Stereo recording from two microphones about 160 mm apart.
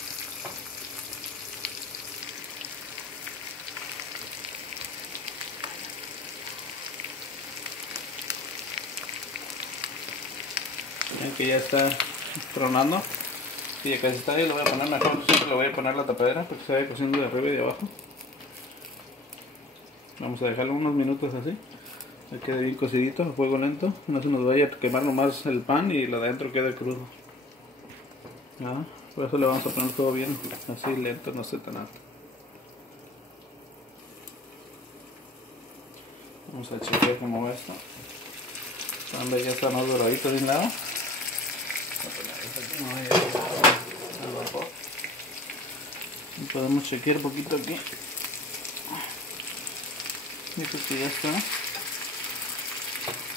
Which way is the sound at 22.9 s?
45° left (ahead or behind).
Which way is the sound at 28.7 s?
35° left (ahead or behind).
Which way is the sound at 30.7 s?
50° left (ahead or behind).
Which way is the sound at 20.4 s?
35° left (ahead or behind).